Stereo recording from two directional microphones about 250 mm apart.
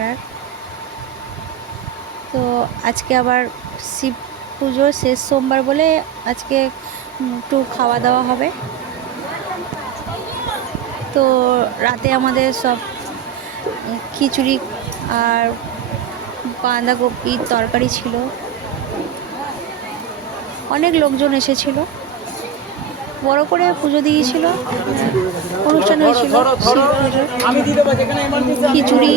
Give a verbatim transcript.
তো আজকে আবার শিব পুজো শেষ সোমবার বলে আজকে একটু খাওয়া দাওয়া হবে। তো রাতে আমাদের সব খিচুড়ি আর বাঁধাকপির তরকারি ছিল। অনেক লোকজন এসেছিল, বড় করে পুজো দিয়েছিল, অনুষ্ঠান হয়েছিল শিব পুজো। খিচুড়ি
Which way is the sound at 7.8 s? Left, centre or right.
Right.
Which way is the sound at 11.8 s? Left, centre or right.
Right.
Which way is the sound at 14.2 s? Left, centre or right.
Right.